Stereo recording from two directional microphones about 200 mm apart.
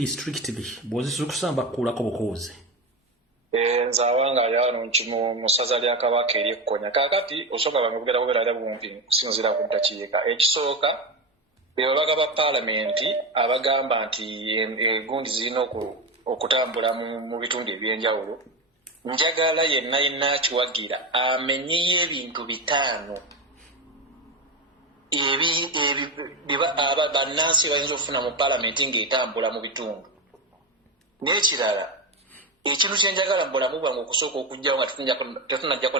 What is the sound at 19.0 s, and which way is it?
Speech, 25° right (ahead or behind).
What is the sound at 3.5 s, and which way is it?
A man's voice, 30° right (ahead or behind).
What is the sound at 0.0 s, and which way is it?
Speech, centre (ahead or behind).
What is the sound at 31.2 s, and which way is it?
Speech, 20° right (ahead or behind).